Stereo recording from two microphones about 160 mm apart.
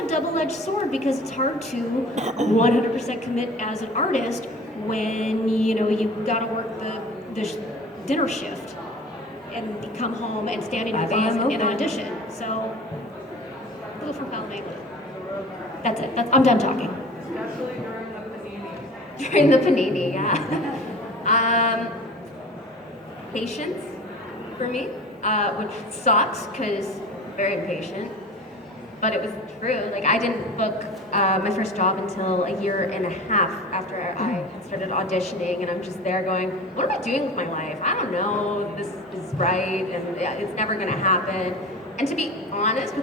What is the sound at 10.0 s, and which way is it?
A woman's voice, 45° left (ahead or behind).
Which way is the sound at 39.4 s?
45° left (ahead or behind).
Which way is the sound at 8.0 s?
45° left (ahead or behind).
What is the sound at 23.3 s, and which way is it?
A woman's voice, 45° left (ahead or behind).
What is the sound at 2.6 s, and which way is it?
A woman's voice, 50° left (ahead or behind).